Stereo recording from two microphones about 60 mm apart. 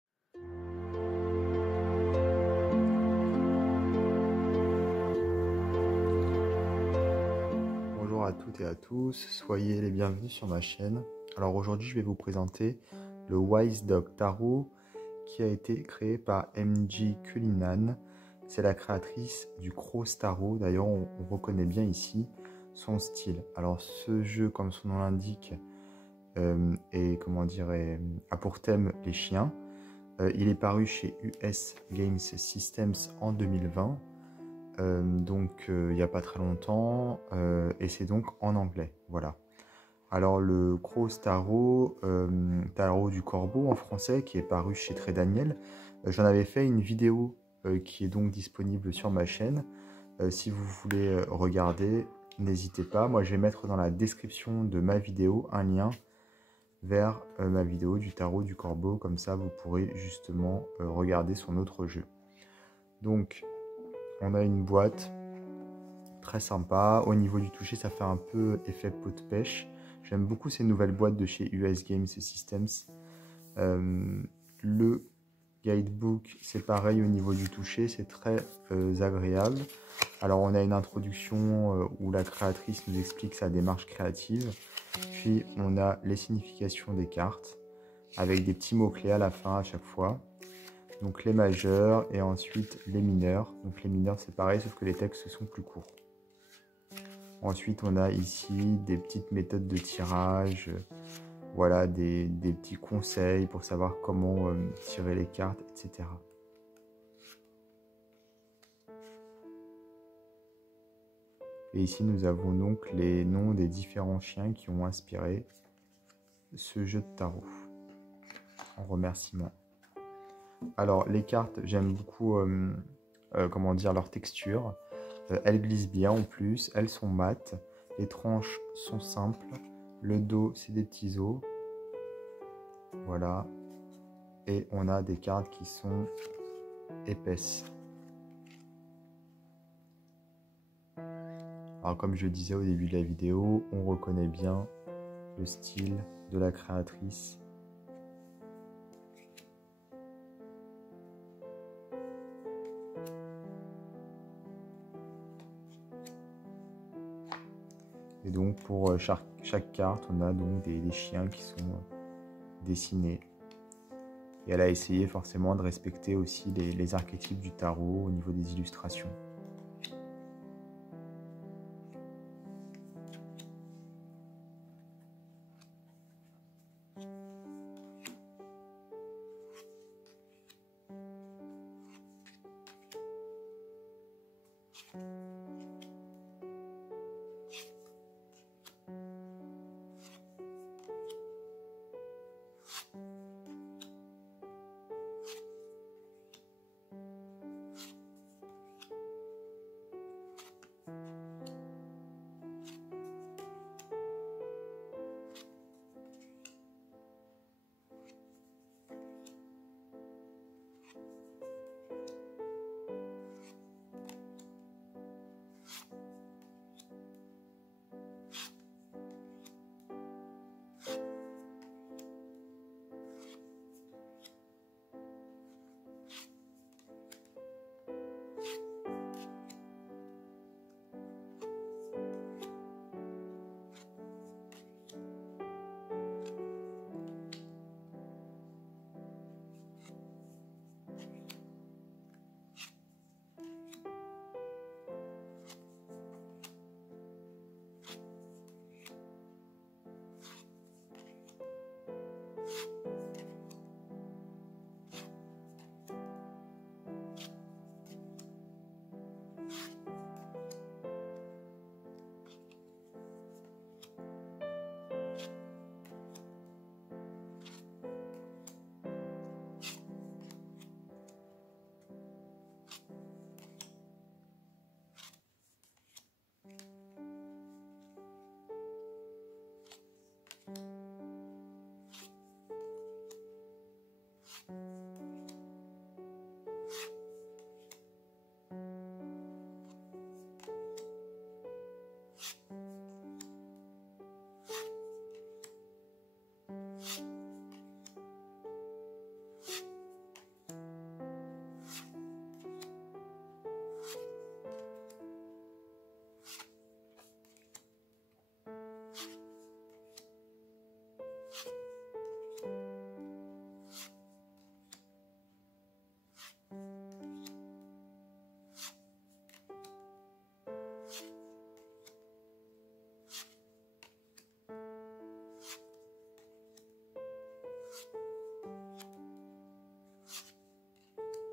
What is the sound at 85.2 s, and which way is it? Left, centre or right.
Speech, right.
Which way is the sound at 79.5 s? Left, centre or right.
Right.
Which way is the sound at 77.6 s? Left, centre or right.
Centre.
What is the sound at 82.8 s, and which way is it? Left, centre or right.
Speech, right.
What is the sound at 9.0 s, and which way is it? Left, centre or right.
Speech, left.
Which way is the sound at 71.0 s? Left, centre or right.
Right.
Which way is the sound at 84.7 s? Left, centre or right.
Right.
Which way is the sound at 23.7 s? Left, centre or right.
Right.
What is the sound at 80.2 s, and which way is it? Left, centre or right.
Speech, right.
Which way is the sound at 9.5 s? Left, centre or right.
Centre.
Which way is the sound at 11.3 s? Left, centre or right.
Right.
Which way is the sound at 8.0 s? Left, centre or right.
Centre.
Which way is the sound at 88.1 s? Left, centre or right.
Right.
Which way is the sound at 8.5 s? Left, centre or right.
Centre.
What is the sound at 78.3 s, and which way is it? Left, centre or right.
Speech, right.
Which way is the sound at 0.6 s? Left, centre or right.
Centre.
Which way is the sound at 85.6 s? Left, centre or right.
Right.